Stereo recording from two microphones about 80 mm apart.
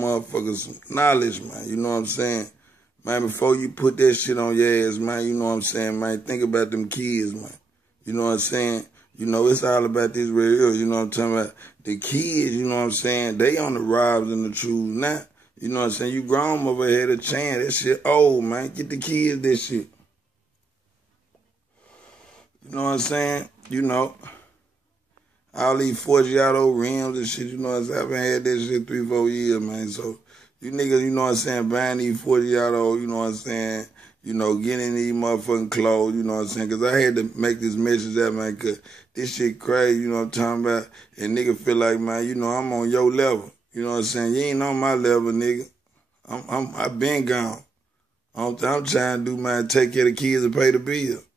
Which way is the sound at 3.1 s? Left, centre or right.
Left.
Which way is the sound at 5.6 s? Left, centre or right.
Centre.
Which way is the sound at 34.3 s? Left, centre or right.
Centre.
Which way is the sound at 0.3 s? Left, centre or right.
Left.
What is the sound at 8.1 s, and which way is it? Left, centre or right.
Speech, left.